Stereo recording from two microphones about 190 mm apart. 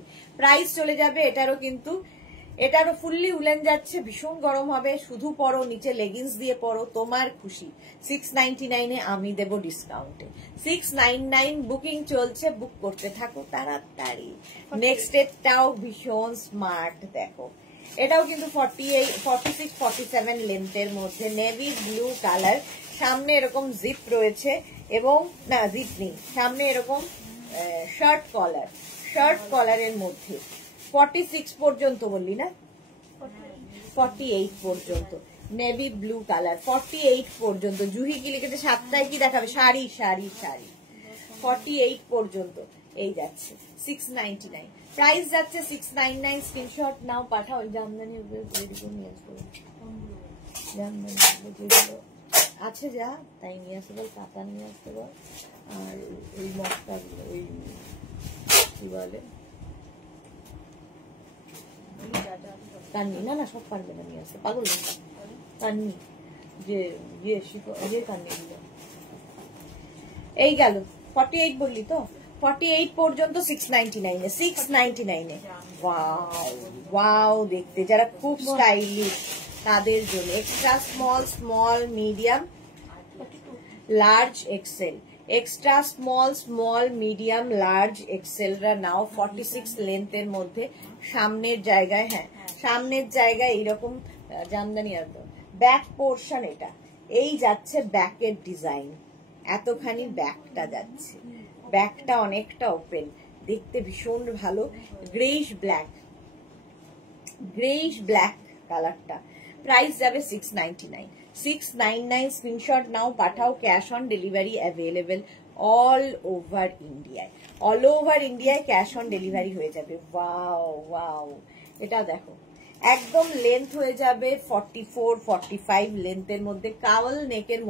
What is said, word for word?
Price চলে যাবে এটারও, কিন্তু এটারও ফুললি উলেন যাচ্ছে, ভীষণ গরম হবে। শুধু পরো, নিচে লেগিংস দিয়ে পরো, তোমার খুশি। সিক্স নাইনটি নাইনে আমি দেবো ডিসকাউন্টে। সিক্স নাইন নাইন বুকিং চলছে, বুক করতে থাকো তাড়াতাড়ি। নেক্সট এটাও ভীষণ স্মার্ট, দেখো এটাও কিন্তু forty eight forty six forty seven লেন্থের মধ্যে, নেভি ব্লু কালার। সামনে এরকম জিপ রয়েছে এবং না জিপ নেই, সামনে এরকম শার্ট কলার, শার্ট কলারের মধ্যে ফর্টি সিক্স পর্যন্ত বললি না, ফর্টি এইট পর্যন্ত navy blue colour, forty eight পর্যন্ত। জুহি কি লিখেছে সাতটায় কি দেখাবে? শাড়ি শাড়ি শাড়ি। ফর্টি এইট পর্যন্ত এই যাচ্ছে সিক্স নাইনটি নাইন, প্রাইস যাচ্ছে সিক্স নাইন নাইন। স্ক্রিনশট নাও, পাঠাও। জামদানি জামদানি যেগুলো আছে যা তাই নিয়ে আসতে বল, কাতা নিয়ে আসতে বল। আর ওই মশলাগুলো, ওই কি বলে তান্নি, না না সব পারবে না নিয়ে আসতে, পাগল তান্নি, যে ইয়ে ইয়ে কান্নিগুলো। এই গেল ফর্টি এইট বললি তো, ফর্টি এইট পর্যন্ত সিক্স নাইনটি নাইনে, সিক্স নাইনটি নাইনে। ওয়াও ওয়াও দেখতে যারা খুব স্টাইলিশ তাদের জন্য। Extra small, small medium, large Excel. Extra small, small medium, large এক্সেলরা নাও। ফর্টি সিক্স লেন্থের মধ্যে, সামনের জায়গায়, হ্যাঁ সামনের জায়গায় এইরকম জামদানি একদম। ব্যাক পোর্শন এটা, এই যাচ্ছে ব্যাকের ডিজাইন, এতখানি ব্যাকটা যাচ্ছে, ব্যাকটা অনেকটা ওপেন, দেখতে ভীষণ ভালো। গ্রেইশ ব্ল্যাক, গ্রেইশ ব্ল্যাক কালারটা। প্রাইস যাবে six ninety nine, six nine nine. Screenshot now, Pathao. Cash on delivery available all over ইন্ডিয়ায়, অল ওভার ইন্ডিয়ায় ক্যাশ অন ডেলিভারি হয়ে যাবে। ওয়াও ওয়াও, এটা দেখো একদম লেন্থ হয়ে যাবে ফর্টি ফোর ফর্টি ফাইভ লেন্থের মধ্যে, কাওয়াল নেকের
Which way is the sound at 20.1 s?
20° left (ahead or behind).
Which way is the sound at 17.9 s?
20° left (ahead or behind).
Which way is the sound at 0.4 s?
20° left (ahead or behind).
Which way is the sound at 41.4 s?
20° left (ahead or behind).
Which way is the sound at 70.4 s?
20° left (ahead or behind).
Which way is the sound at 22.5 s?
20° left (ahead or behind).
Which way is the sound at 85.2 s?
20° left (ahead or behind).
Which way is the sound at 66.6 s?
20° left (ahead or behind).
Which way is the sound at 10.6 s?
20° left (ahead or behind).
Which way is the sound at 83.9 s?
20° left (ahead or behind).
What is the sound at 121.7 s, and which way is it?
A man's voice, 20° left (ahead or behind).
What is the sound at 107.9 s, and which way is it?
A woman's voice, 15° left (ahead or behind).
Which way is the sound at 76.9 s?
20° left (ahead or behind).